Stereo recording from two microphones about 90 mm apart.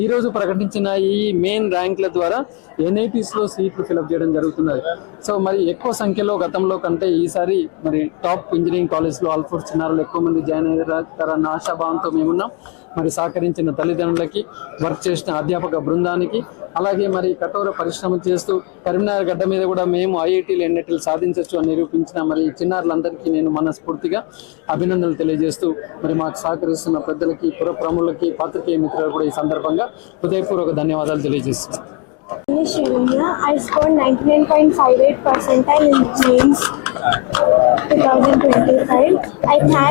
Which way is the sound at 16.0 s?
15° left (ahead or behind).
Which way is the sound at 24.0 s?
15° left (ahead or behind).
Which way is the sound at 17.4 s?
25° left (ahead or behind).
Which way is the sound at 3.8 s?
25° left (ahead or behind).